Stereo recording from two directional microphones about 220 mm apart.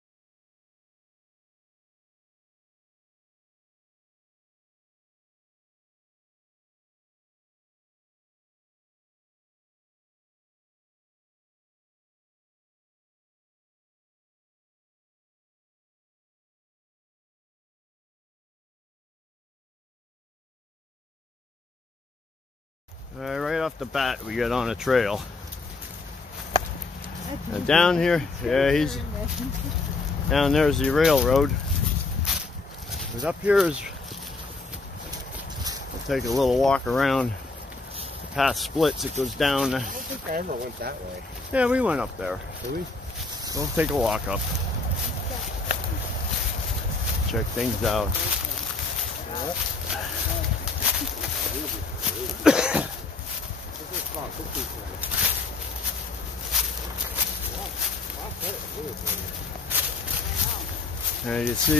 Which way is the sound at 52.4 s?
5° right (ahead or behind).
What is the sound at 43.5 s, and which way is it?
Speech, 5° right (ahead or behind).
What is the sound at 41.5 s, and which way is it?
Speech, 5° right (ahead or behind).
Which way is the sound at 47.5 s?
Centre (ahead or behind).